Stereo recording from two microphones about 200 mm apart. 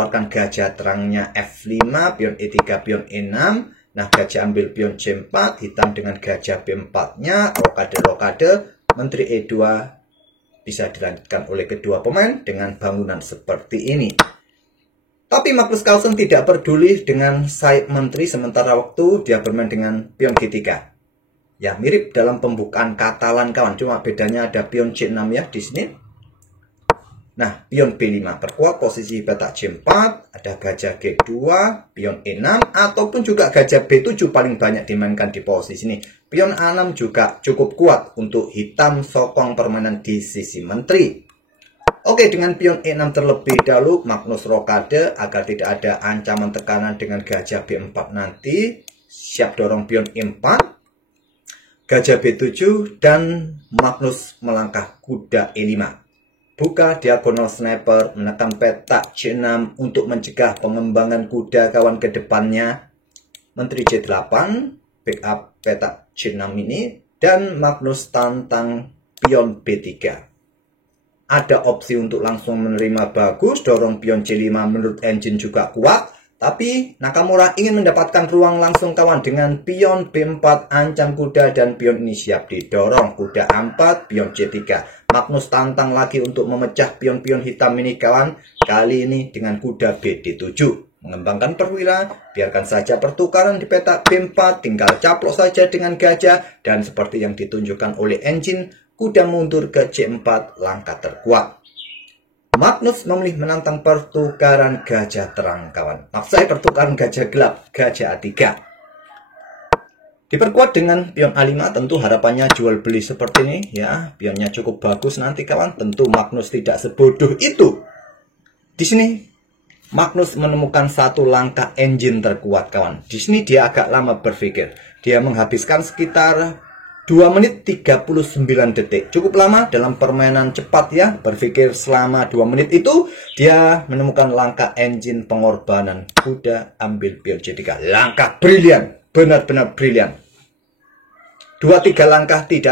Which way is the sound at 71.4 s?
45° left (ahead or behind).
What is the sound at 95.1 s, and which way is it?
Speech, 40° left (ahead or behind).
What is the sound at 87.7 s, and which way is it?
Speech, 45° left (ahead or behind).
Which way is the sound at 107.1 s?
45° left (ahead or behind).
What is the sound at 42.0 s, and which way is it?
Speech, 40° left (ahead or behind).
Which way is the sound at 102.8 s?
45° left (ahead or behind).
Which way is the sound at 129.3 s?
35° left (ahead or behind).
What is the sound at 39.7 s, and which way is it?
Speech, 45° left (ahead or behind).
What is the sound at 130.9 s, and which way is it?
Speech, 35° left (ahead or behind).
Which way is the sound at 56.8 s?
40° left (ahead or behind).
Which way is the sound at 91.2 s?
40° left (ahead or behind).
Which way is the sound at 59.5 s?
45° left (ahead or behind).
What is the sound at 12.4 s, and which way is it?
Speech, 45° left (ahead or behind).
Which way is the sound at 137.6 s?
40° left (ahead or behind).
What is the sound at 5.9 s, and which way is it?
Speech, 45° left (ahead or behind).